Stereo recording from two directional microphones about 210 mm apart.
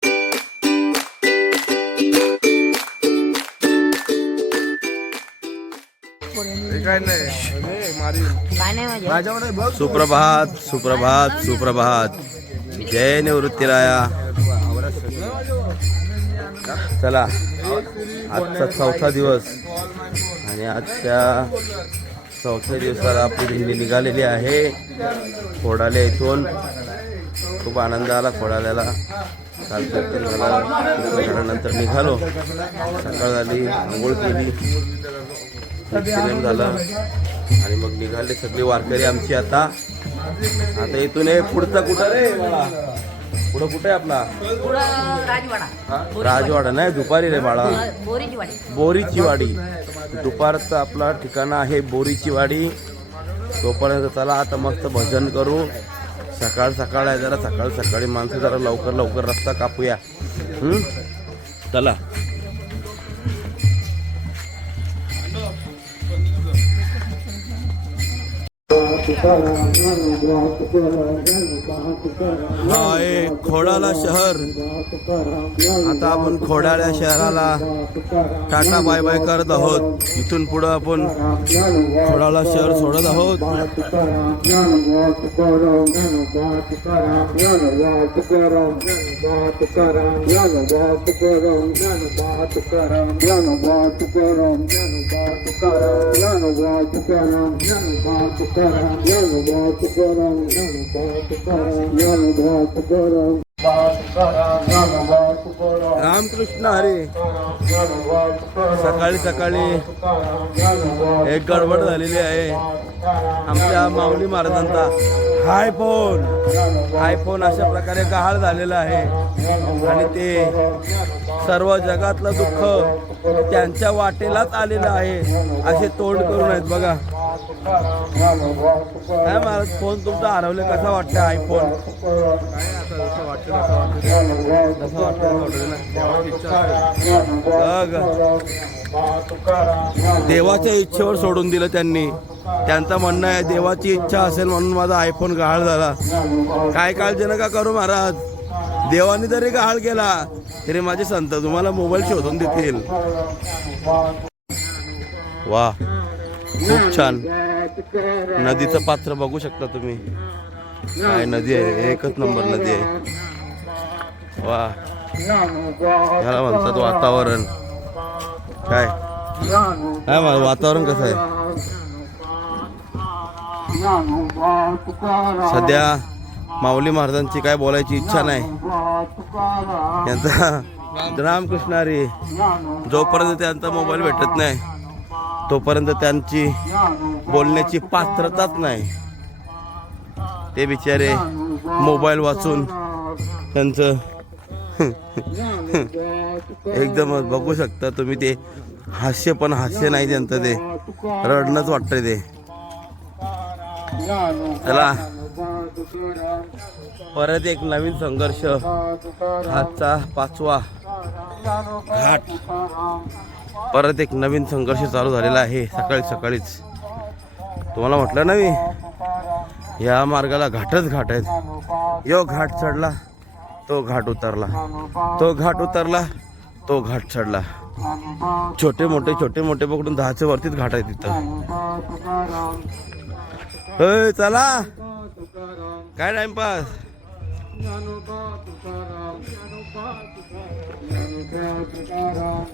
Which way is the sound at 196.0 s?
50° left (ahead or behind).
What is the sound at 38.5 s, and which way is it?
Speech, 20° right (ahead or behind).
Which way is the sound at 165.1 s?
55° right (ahead or behind).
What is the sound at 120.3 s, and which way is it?
Music, 45° right (ahead or behind).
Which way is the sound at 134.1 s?
45° right (ahead or behind).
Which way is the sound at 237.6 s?
30° right (ahead or behind).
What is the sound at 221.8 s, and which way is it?
A man's voice, 15° right (ahead or behind).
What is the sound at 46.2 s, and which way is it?
A man's voice, 15° right (ahead or behind).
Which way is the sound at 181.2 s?
5° left (ahead or behind).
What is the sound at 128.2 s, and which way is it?
Speech, 35° right (ahead or behind).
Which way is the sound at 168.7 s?
10° right (ahead or behind).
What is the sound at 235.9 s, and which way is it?
Speech, centre (ahead or behind).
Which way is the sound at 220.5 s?
5° right (ahead or behind).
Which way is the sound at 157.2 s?
50° right (ahead or behind).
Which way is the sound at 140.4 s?
30° right (ahead or behind).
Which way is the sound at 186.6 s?
50° right (ahead or behind).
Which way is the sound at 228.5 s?
25° right (ahead or behind).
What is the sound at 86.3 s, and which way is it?
Speech, 55° right (ahead or behind).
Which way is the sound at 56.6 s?
20° right (ahead or behind).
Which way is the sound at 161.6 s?
45° right (ahead or behind).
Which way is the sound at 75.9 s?
20° left (ahead or behind).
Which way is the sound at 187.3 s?
Centre (ahead or behind).